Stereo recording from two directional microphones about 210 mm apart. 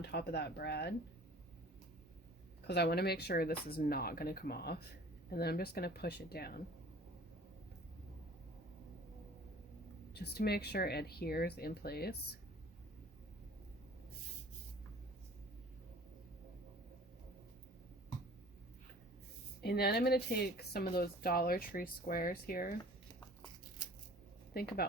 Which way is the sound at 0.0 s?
50° left (ahead or behind).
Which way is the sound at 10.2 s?
50° left (ahead or behind).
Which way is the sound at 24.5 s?
45° left (ahead or behind).